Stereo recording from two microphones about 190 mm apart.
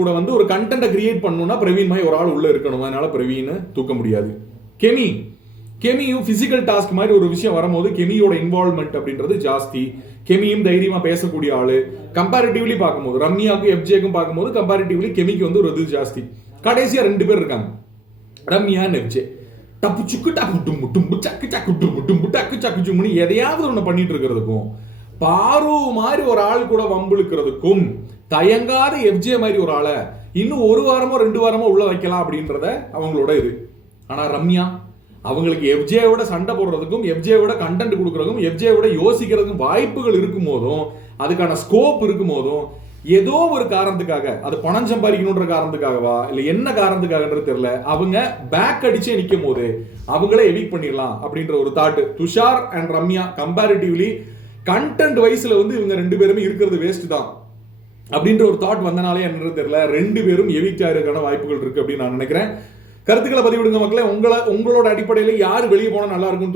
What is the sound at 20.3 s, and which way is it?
Speech, 10° left (ahead or behind).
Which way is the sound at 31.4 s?
10° left (ahead or behind).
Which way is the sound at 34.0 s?
10° left (ahead or behind).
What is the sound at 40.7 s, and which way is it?
A man's voice, 10° left (ahead or behind).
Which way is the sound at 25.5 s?
35° left (ahead or behind).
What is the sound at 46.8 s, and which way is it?
A man's voice, 10° left (ahead or behind).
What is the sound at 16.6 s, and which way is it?
Speech, 10° left (ahead or behind).